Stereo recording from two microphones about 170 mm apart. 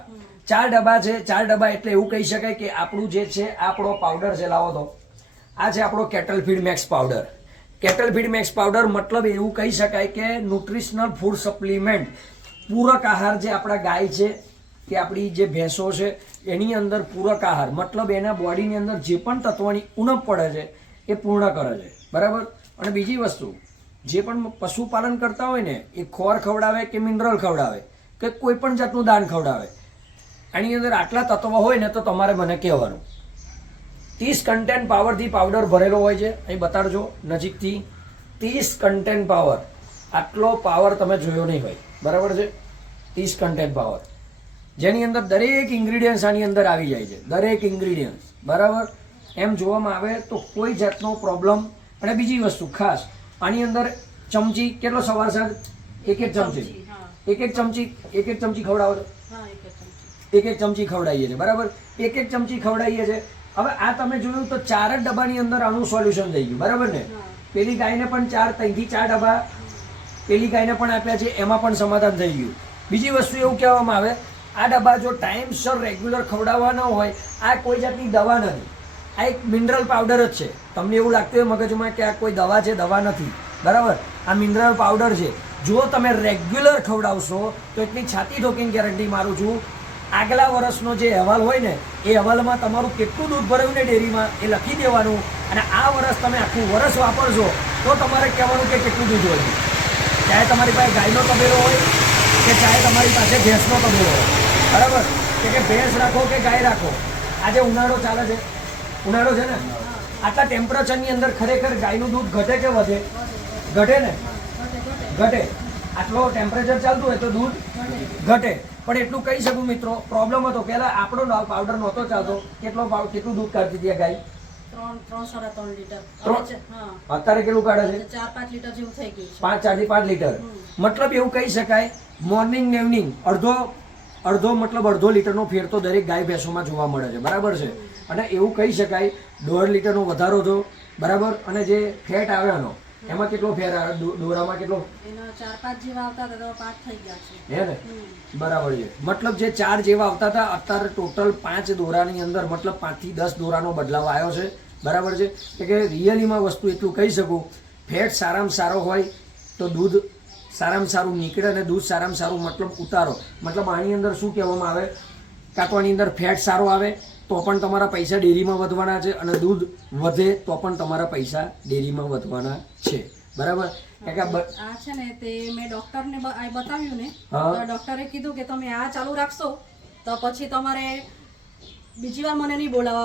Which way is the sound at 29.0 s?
Centre (ahead or behind).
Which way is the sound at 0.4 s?
10° left (ahead or behind).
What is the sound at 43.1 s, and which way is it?
Speech, 20° right (ahead or behind).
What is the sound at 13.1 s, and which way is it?
Speech, 10° right (ahead or behind).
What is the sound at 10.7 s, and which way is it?
Speech, 10° left (ahead or behind).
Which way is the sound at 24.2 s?
Centre (ahead or behind).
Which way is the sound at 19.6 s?
10° left (ahead or behind).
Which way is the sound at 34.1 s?
15° right (ahead or behind).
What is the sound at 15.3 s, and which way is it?
Speech, 5° left (ahead or behind).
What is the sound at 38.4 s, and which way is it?
Speech, 20° right (ahead or behind).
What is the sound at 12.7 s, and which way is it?
Speech, 5° left (ahead or behind).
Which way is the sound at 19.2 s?
15° right (ahead or behind).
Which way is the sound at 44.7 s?
5° right (ahead or behind).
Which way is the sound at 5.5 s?
5° left (ahead or behind).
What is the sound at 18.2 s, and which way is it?
Speech, centre (ahead or behind).